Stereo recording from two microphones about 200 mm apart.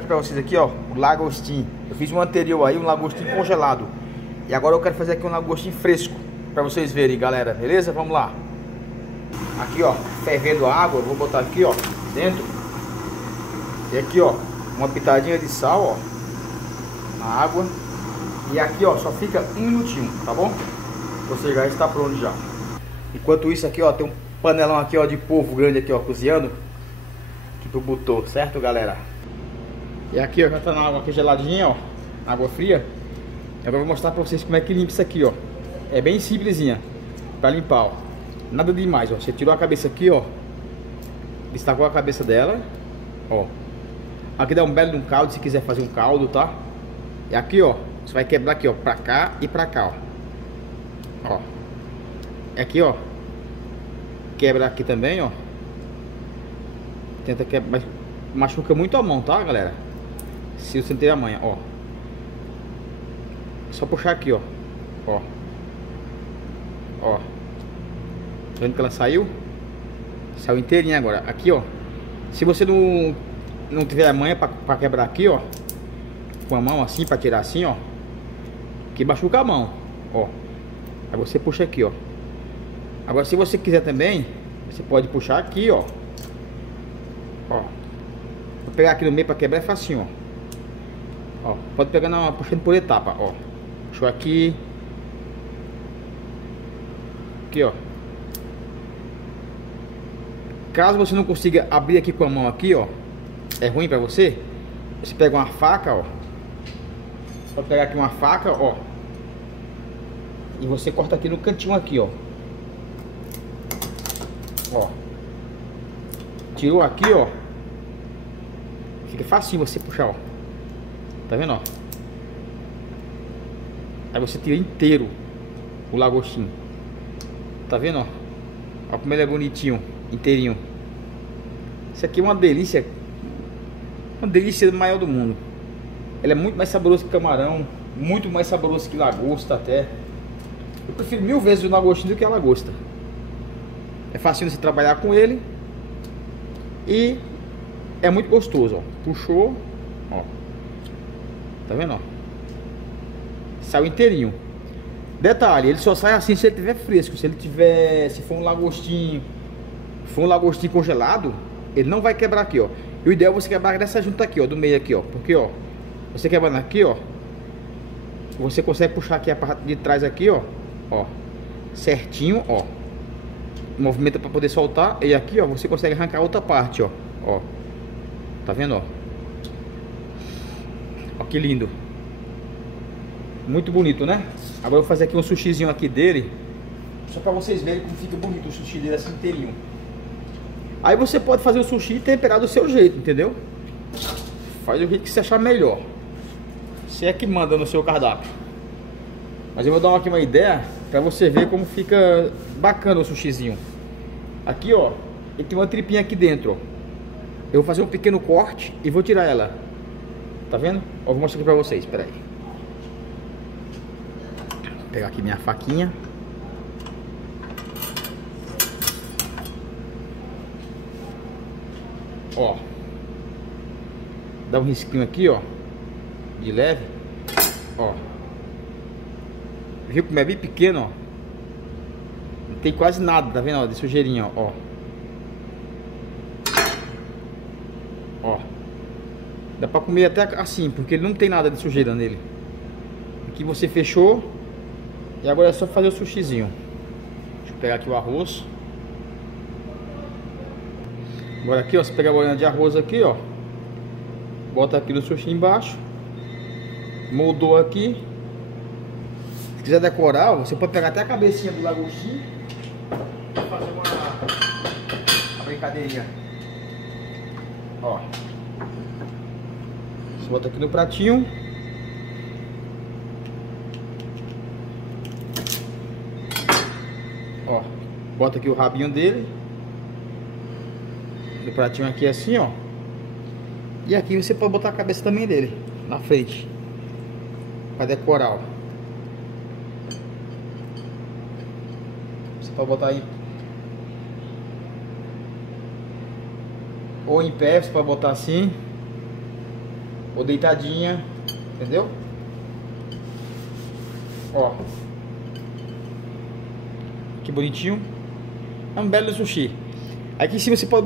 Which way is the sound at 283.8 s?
65° right (ahead or behind).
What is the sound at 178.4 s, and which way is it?
Speech, 60° right (ahead or behind).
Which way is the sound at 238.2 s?
60° right (ahead or behind).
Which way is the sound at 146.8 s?
65° right (ahead or behind).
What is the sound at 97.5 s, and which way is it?
Speech, 70° right (ahead or behind).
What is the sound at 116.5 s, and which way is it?
Speech, 70° right (ahead or behind).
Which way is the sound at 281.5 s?
65° right (ahead or behind).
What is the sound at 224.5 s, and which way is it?
Speech, 65° right (ahead or behind).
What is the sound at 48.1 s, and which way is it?
Speech, 60° right (ahead or behind).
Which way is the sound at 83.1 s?
65° right (ahead or behind).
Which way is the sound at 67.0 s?
65° right (ahead or behind).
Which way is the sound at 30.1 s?
60° right (ahead or behind).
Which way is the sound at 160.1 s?
65° right (ahead or behind).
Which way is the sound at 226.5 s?
65° right (ahead or behind).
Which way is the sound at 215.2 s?
65° right (ahead or behind).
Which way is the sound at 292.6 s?
55° right (ahead or behind).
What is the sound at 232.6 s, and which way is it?
A man's voice, 60° right (ahead or behind).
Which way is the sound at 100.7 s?
65° right (ahead or behind).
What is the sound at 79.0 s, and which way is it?
Speech, 70° right (ahead or behind).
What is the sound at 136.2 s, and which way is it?
A man's voice, 70° right (ahead or behind).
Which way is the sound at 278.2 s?
75° right (ahead or behind).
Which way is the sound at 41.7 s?
70° right (ahead or behind).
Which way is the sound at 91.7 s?
70° right (ahead or behind).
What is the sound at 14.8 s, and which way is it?
A man's voice, 5° left (ahead or behind).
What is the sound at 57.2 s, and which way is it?
Speech, 65° right (ahead or behind).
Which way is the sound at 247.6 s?
40° right (ahead or behind).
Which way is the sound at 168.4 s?
65° right (ahead or behind).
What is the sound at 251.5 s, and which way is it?
Speech, 65° right (ahead or behind).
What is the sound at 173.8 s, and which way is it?
Speech, 60° right (ahead or behind).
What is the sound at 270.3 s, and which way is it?
A man's voice, 65° right (ahead or behind).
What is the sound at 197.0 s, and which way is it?
Speech, 35° right (ahead or behind).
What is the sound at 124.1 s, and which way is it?
A man's voice, 70° right (ahead or behind).